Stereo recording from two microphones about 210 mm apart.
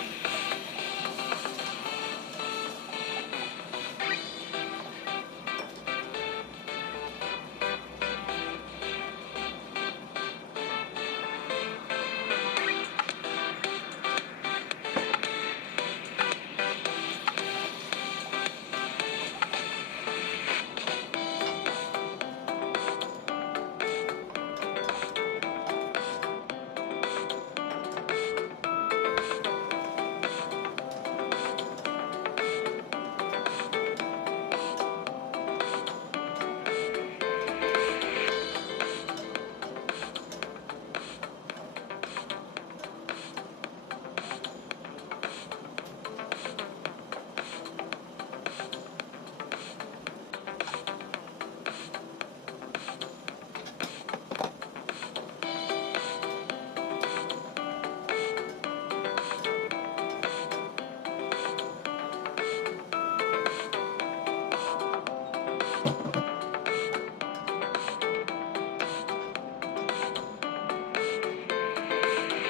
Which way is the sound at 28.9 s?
40° left (ahead or behind).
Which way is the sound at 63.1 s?
40° left (ahead or behind).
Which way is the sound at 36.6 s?
40° left (ahead or behind).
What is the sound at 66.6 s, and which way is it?
Music, 40° left (ahead or behind).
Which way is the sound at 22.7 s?
40° left (ahead or behind).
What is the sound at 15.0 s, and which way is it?
Music, 40° left (ahead or behind).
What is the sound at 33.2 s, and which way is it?
Music, 40° left (ahead or behind).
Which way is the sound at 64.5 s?
40° left (ahead or behind).